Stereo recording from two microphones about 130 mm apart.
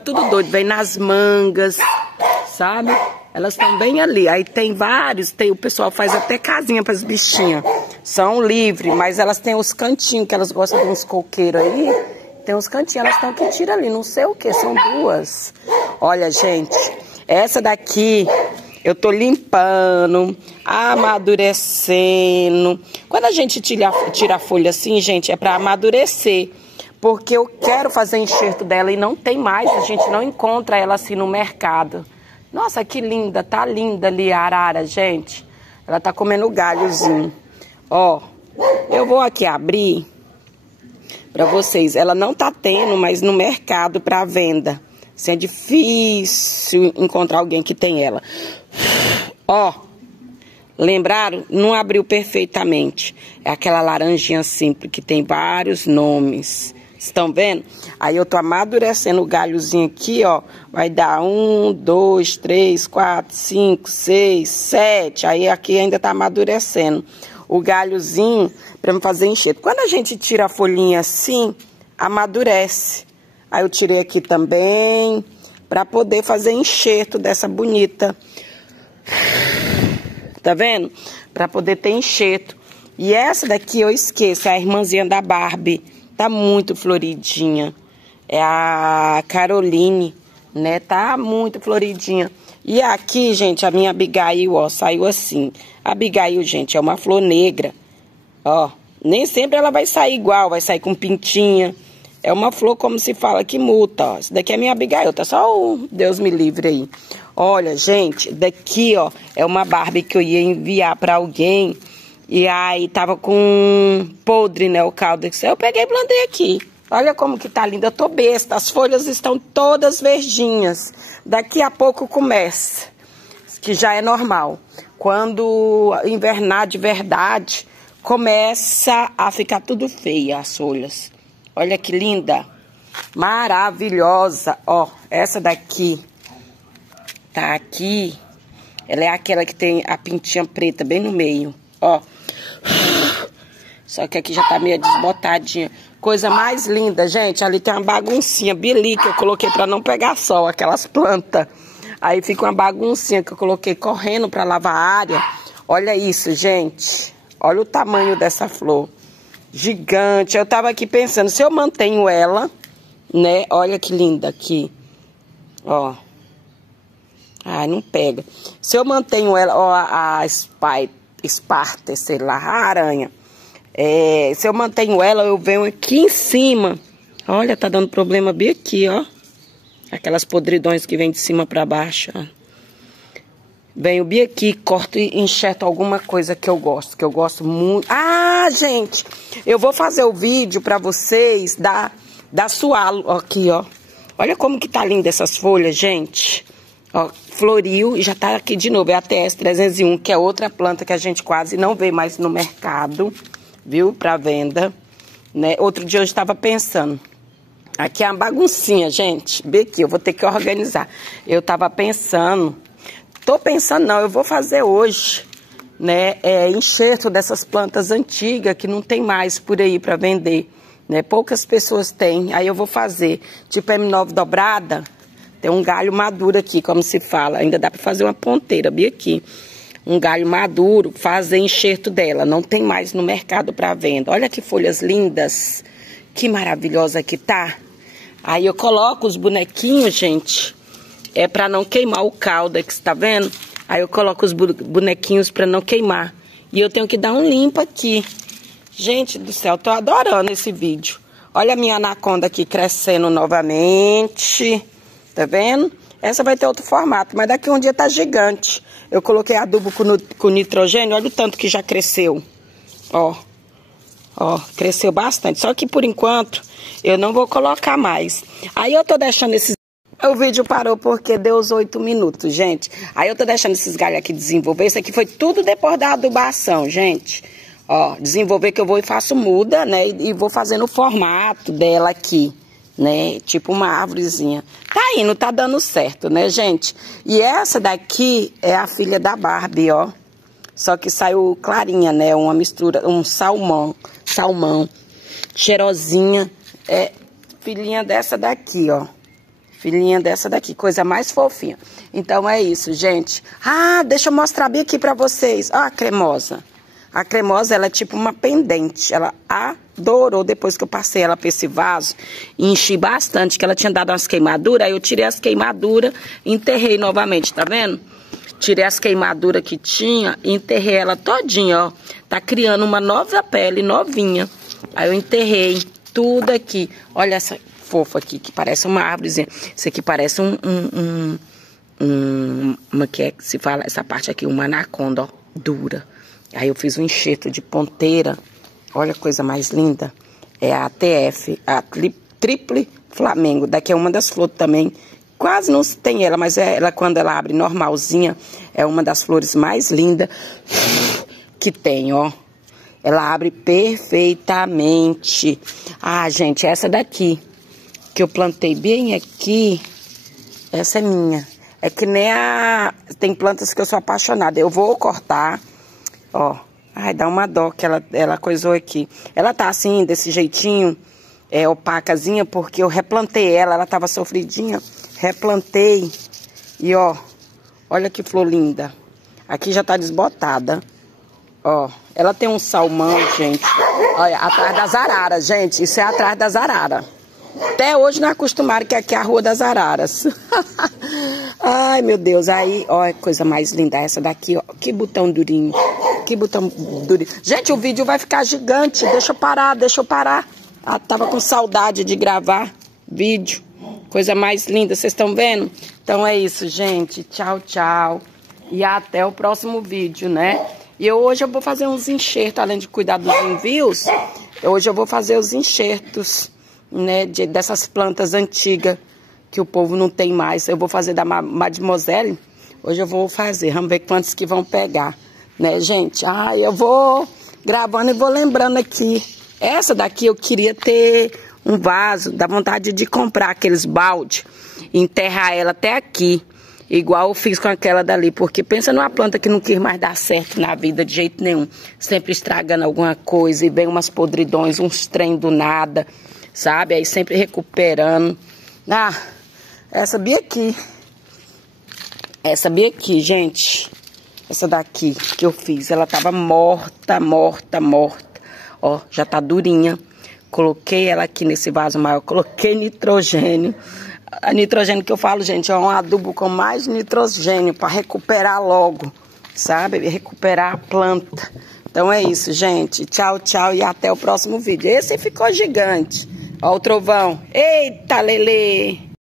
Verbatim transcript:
Tudo doido, vem nas mangas, sabe? Elas estão bem ali. Aí tem vários, tem, o pessoal faz até casinha para as bichinhas. São livres, mas elas têm os cantinhos, que elas gostam de uns coqueiros aí. Tem uns cantinhos, elas estão que tiram ali, não sei o que, são duas. Olha, gente, essa daqui eu tô limpando, amadurecendo. Quando a gente tira, tira a folha assim, gente, é para amadurecer. Porque eu quero fazer enxerto dela e não tem mais, a gente não encontra ela assim no mercado. Nossa, que linda, tá linda ali a arara, gente. Ela tá comendo galhozinho. Ó, eu vou aqui abrir pra vocês. Ela não tá tendo, mas no mercado pra venda. Assim, é difícil encontrar alguém que tem ela. Ó, lembraram? Não abriu perfeitamente. É aquela laranjinha simples que tem vários nomes. Estão vendo? Aí eu tô amadurecendo o galhozinho aqui, ó. Vai dar um, dois, três, quatro, cinco, seis, sete. Aí aqui ainda tá amadurecendo o galhozinho pra me fazer enxerto. Quando a gente tira a folhinha assim, amadurece. Aí eu tirei aqui também pra poder fazer enxerto dessa bonita. Tá vendo? Pra poder ter enxerto. E essa daqui eu esqueço, é a irmãzinha da Barbie. Tá muito floridinha. É a Caroline, né? Tá muito floridinha. E aqui, gente, a minha Abigail, ó, saiu assim. A Abigail, gente, é uma flor negra. Ó, nem sempre ela vai sair igual, vai sair com pintinha. É uma flor, como se fala, que muta, ó. Esse daqui é a minha Abigail, tá só o Deus me livre aí. Olha, gente, daqui, ó, é uma Barbie que eu ia enviar pra alguém. E aí tava com podre, né, o caldo. Eu peguei e plantei aqui. Olha como que tá linda. Eu tô besta. As folhas estão todas verdinhas. Daqui a pouco começa. Que já é normal. Quando invernar de verdade, começa a ficar tudo feia as folhas. Olha que linda. Maravilhosa. Ó, essa daqui tá aqui. Ela é aquela que tem a pintinha preta bem no meio. Ó. Só que aqui já tá meio desbotadinha. Coisa mais linda, gente. Ali tem uma baguncinha, bili, que eu coloquei pra não pegar sol, aquelas plantas. Aí fica uma baguncinha que eu coloquei correndo pra lavar a área. Olha isso, gente. Olha o tamanho dessa flor. Gigante. Eu tava aqui pensando, se eu mantenho ela, né? Olha que linda aqui. Ó. Ai, não pega. Se eu mantenho ela, ó, a Spider. Esparta, sei lá, a aranha. É, se eu mantenho ela, eu venho aqui em cima. Olha, tá dando problema bem aqui, ó. Aquelas podridões que vem de cima pra baixo, ó. Venho bem aqui, corto e enxerto alguma coisa que eu gosto, que eu gosto muito. Ah, gente, eu vou fazer o vídeo pra vocês da, da sualo, ó, aqui, ó. Olha como que tá linda essas folhas, gente. Ó, floriu e já tá aqui de novo. É a T S trezentos e um, que é outra planta que a gente quase não vê mais no mercado, viu? Pra venda, né? Outro dia eu estava pensando. Aqui é uma baguncinha, gente. Bem aqui, eu vou ter que organizar. Eu tava pensando. Tô pensando, não, eu vou fazer hoje, né? É, enxerto dessas plantas antigas que não tem mais por aí pra vender, né? Poucas pessoas têm. Aí eu vou fazer, tipo M nove dobrada. Tem um galho maduro aqui, como se fala. Ainda dá pra fazer uma ponteira bem aqui. Um galho maduro, fazer enxerto dela. Não tem mais no mercado pra venda. Olha que folhas lindas. Que maravilhosa que tá. Aí eu coloco os bonequinhos, gente. É pra não queimar o caldo, que você tá vendo? Aí eu coloco os bonequinhos pra não queimar. E eu tenho que dar um limpo aqui. Gente do céu, tô adorando esse vídeo. Olha a minha anaconda aqui crescendo novamente. Tá vendo? Essa vai ter outro formato, mas daqui um dia tá gigante. Eu coloquei adubo com, com nitrogênio, olha o tanto que já cresceu. Ó. Ó, cresceu bastante. Só que por enquanto eu não vou colocar mais. Aí eu tô deixando esses... O vídeo parou porque deu os oito minutos, gente. Aí eu tô deixando esses galhos aqui desenvolver. Isso aqui foi tudo depois da adubação, gente. Ó, desenvolver que eu vou e faço muda, né? E vou fazendo o formato dela aqui, né? Tipo uma árvorezinha. Tá indo, tá dando certo, né, gente? E essa daqui é a filha da Barbie, ó. Só que saiu clarinha, né? Uma mistura, um salmão, salmão. Cheirosinha. É filhinha dessa daqui, ó. Filhinha dessa daqui, coisa mais fofinha. Então é isso, gente. Ah, deixa eu mostrar bem aqui pra vocês. Ó a cremosa. A cremosa, ela é tipo uma pendente. Ela adorou depois que eu passei ela pra esse vaso. Enchi bastante, que ela tinha dado umas queimaduras. Aí eu tirei as queimaduras e enterrei novamente, tá vendo? Tirei as queimaduras que tinha e enterrei ela todinha, ó. Tá criando uma nova pele, novinha. Aí eu enterrei tudo aqui. Olha essa fofa aqui, que parece uma árvorezinha. Isso aqui parece um... um, um, um uma que é que se fala, essa parte aqui, uma anaconda, ó, dura. Aí eu fiz um enxerto de ponteira. Olha a coisa mais linda. É a T F, a tri, Triple Flamengo. Daqui é uma das flores também. Quase não tem ela, mas é ela, quando ela abre normalzinha, é uma das flores mais lindas que tem, ó. Ela abre perfeitamente. Ah, gente, essa daqui, que eu plantei bem aqui, essa é minha. É que nem a... Tem plantas que eu sou apaixonada. Eu vou cortar, ó. Ai, dá uma dó que ela, ela coisou aqui. Ela tá assim, desse jeitinho, é, opacazinha, porque eu replantei ela. Ela tava sofridinha. Replantei. E, ó, olha que flor linda. Aqui já tá desbotada. Ó, ela tem um salmão, gente. Olha, atrás das araras, gente. Isso é atrás das araras. Até hoje não acostumaram que aqui é a Rua das Araras. Ai, meu Deus. Aí, ó, coisa mais linda essa daqui, ó. Que botão durinho. Que botão durinho. Gente, o vídeo vai ficar gigante. Deixa eu parar, deixa eu parar. Ah, tava com saudade de gravar vídeo. Coisa mais linda, vocês estão vendo? Então é isso, gente. Tchau, tchau. E até o próximo vídeo, né? E eu, hoje eu vou fazer uns enxertos, além de cuidar dos envios. Hoje eu vou fazer os enxertos, né, de, dessas plantas antigas que o povo não tem mais. Eu vou fazer da Mademoiselle. Hoje eu vou fazer. Vamos ver quantos que vão pegar, né, gente? Ah, eu vou gravando e vou lembrando aqui. Essa daqui eu queria ter um vaso. Dá vontade de comprar aqueles balde e enterrar ela até aqui. Igual eu fiz com aquela dali. Porque pensa numa planta que não quis mais dar certo na vida de jeito nenhum. Sempre estragando alguma coisa. E vem umas podridões, uns trem do nada. Sabe? Aí sempre recuperando. Ah, essa bia aqui. Essa bia aqui, gente. Essa daqui que eu fiz. Ela tava morta, morta, morta. Ó, já tá durinha. Coloquei ela aqui nesse vaso maior. Coloquei nitrogênio. A nitrogênio que eu falo, gente, é um adubo com mais nitrogênio. Pra recuperar logo. Sabe? Recuperar a planta. Então é isso, gente. Tchau, tchau e até o próximo vídeo. Esse ficou gigante. Ó o trovão. Eita, Lelê!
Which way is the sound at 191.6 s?
30° left (ahead or behind).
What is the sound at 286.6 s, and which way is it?
A woman's voice, 25° right (ahead or behind).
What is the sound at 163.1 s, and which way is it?
Speech, 35° left (ahead or behind).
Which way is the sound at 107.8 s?
20° left (ahead or behind).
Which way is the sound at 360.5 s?
10° left (ahead or behind).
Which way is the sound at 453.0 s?
60° left (ahead or behind).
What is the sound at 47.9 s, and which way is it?
Speech, 35° left (ahead or behind).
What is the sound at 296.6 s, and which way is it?
Speech, 10° left (ahead or behind).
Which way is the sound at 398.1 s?
10° left (ahead or behind).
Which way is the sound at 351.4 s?
15° left (ahead or behind).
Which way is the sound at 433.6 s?
Centre (ahead or behind).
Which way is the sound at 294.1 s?
25° left (ahead or behind).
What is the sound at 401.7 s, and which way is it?
Speech, 10° left (ahead or behind).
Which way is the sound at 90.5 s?
Centre (ahead or behind).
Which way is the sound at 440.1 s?
55° left (ahead or behind).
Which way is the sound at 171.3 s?
25° left (ahead or behind).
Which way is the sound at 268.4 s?
15° right (ahead or behind).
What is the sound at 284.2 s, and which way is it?
A woman's voice, 10° left (ahead or behind).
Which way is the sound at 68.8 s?
30° left (ahead or behind).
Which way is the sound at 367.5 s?
5° left (ahead or behind).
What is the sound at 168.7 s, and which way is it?
Speech, 35° left (ahead or behind).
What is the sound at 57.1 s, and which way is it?
Speech, 5° left (ahead or behind).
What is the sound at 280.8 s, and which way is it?
Speech, 65° left (ahead or behind).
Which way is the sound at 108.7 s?
10° left (ahead or behind).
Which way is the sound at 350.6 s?
45° left (ahead or behind).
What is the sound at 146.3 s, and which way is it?
Speech, 20° left (ahead or behind).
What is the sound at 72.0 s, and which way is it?
A woman's voice, 10° left (ahead or behind).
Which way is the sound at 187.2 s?
15° left (ahead or behind).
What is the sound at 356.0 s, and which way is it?
Speech, 15° left (ahead or behind).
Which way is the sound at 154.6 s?
20° left (ahead or behind).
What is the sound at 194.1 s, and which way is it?
A woman's voice, 10° left (ahead or behind).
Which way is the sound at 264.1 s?
5° right (ahead or behind).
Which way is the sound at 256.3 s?
15° left (ahead or behind).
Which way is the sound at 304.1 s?
15° left (ahead or behind).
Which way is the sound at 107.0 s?
40° left (ahead or behind).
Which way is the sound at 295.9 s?
25° left (ahead or behind).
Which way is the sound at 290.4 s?
15° left (ahead or behind).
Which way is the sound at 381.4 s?
15° left (ahead or behind).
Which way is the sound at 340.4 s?
10° left (ahead or behind).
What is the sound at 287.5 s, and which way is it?
A woman's voice, 10° left (ahead or behind).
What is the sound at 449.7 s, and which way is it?
Speech, 30° left (ahead or behind).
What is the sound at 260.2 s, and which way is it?
Speech, 10° left (ahead or behind).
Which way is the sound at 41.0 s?
25° left (ahead or behind).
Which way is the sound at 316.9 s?
Centre (ahead or behind).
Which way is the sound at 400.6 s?
25° left (ahead or behind).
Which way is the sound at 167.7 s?
20° left (ahead or behind).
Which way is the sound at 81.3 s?
20° right (ahead or behind).